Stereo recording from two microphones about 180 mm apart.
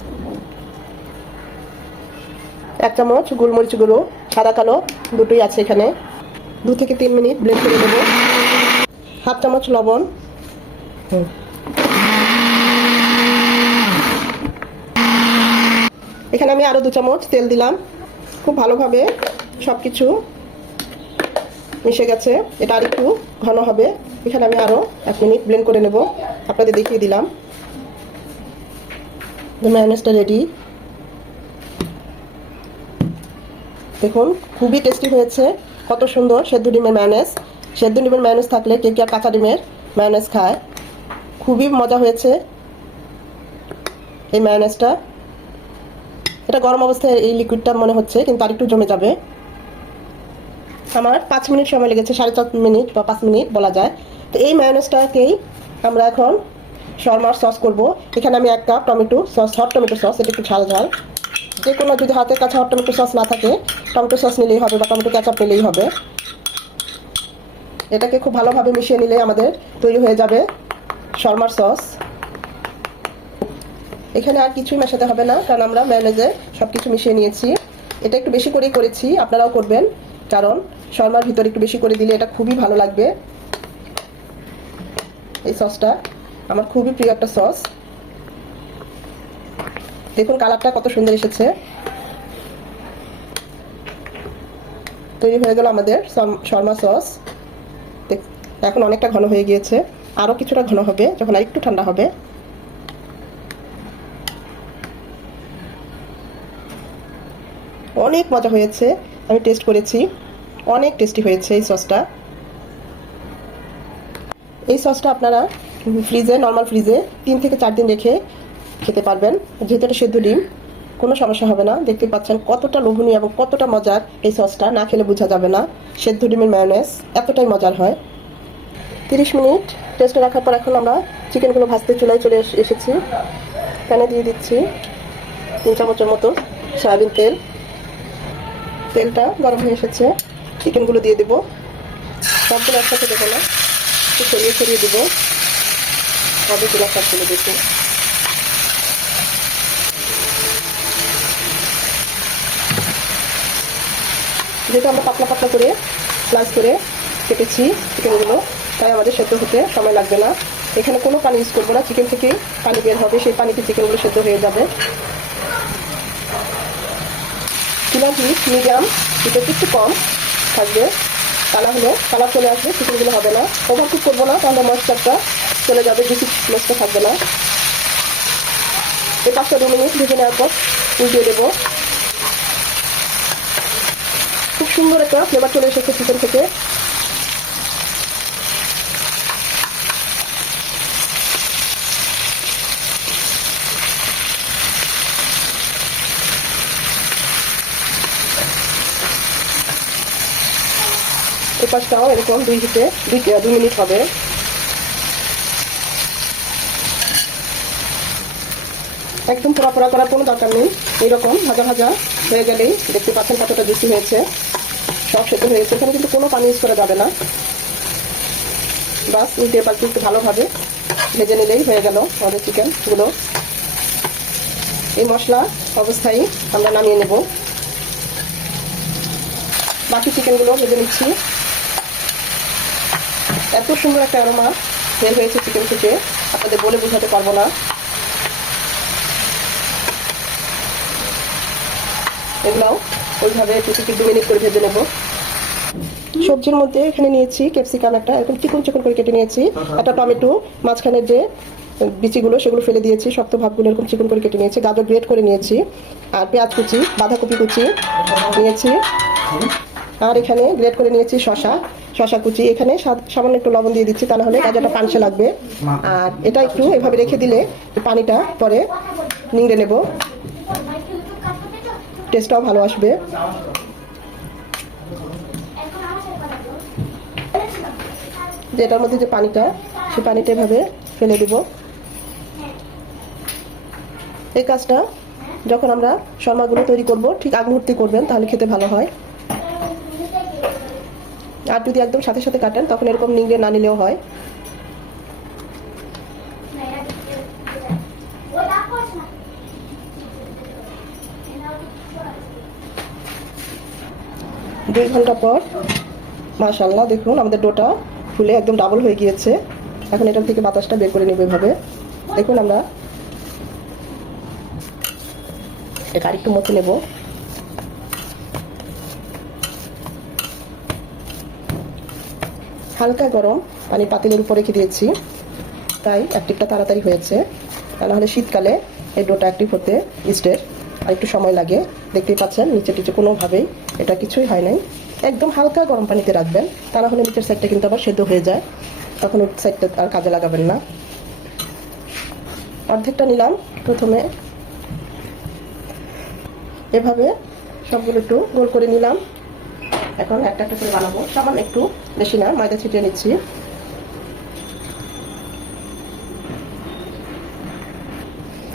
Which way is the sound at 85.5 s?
55° right (ahead or behind).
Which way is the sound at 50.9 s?
50° right (ahead or behind).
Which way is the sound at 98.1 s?
55° right (ahead or behind).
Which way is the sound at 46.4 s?
35° right (ahead or behind).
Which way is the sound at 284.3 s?
50° right (ahead or behind).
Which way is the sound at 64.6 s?
20° right (ahead or behind).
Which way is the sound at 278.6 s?
50° right (ahead or behind).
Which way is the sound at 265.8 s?
60° right (ahead or behind).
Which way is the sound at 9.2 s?
35° right (ahead or behind).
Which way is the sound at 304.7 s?
30° right (ahead or behind).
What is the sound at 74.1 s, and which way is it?
A woman's voice, 55° right (ahead or behind).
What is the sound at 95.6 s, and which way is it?
Speech, 55° right (ahead or behind).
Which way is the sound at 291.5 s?
50° right (ahead or behind).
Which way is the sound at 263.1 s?
40° right (ahead or behind).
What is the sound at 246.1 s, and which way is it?
A woman's voice, 35° right (ahead or behind).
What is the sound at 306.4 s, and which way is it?
Speech, 45° right (ahead or behind).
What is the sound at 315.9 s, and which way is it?
Speech, 55° right (ahead or behind).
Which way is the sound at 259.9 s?
35° right (ahead or behind).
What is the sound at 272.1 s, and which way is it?
A woman's voice, 50° right (ahead or behind).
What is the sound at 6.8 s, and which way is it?
Speech, 45° right (ahead or behind).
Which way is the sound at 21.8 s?
45° right (ahead or behind).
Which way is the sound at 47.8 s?
30° right (ahead or behind).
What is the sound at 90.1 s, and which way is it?
A woman's voice, 55° right (ahead or behind).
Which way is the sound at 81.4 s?
55° right (ahead or behind).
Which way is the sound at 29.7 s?
30° right (ahead or behind).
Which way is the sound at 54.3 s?
45° right (ahead or behind).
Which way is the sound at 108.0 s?
40° right (ahead or behind).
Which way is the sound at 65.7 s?
20° right (ahead or behind).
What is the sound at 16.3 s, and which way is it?
A woman's voice, 45° right (ahead or behind).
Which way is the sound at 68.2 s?
50° right (ahead or behind).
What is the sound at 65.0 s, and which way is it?
A woman's voice, 30° right (ahead or behind).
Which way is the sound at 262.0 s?
40° right (ahead or behind).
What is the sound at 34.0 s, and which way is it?
Speech, 30° right (ahead or behind).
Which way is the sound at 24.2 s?
45° right (ahead or behind).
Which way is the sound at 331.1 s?
55° right (ahead or behind).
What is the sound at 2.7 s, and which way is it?
Speech, 10° right (ahead or behind).